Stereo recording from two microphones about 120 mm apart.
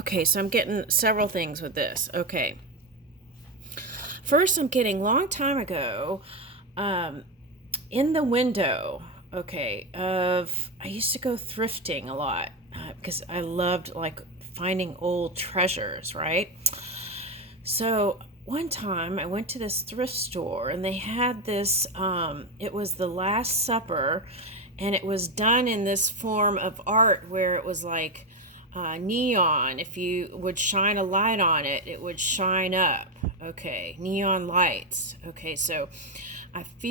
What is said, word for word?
Okay, so I'm getting several things with this. Okay. First, I'm getting long time ago, um, in the window, okay, of, I used to go thrifting a lot uh, because I loved like finding old treasures, right? So one time I went to this thrift store and they had this, um, it was The Last Supper, and it was done in this form of art where it was like uh, neon. If you would shine a light on it, it would shine up. Okay, neon lights. Okay, so I feel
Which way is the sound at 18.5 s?
55° right (ahead or behind).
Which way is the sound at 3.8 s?
90° right.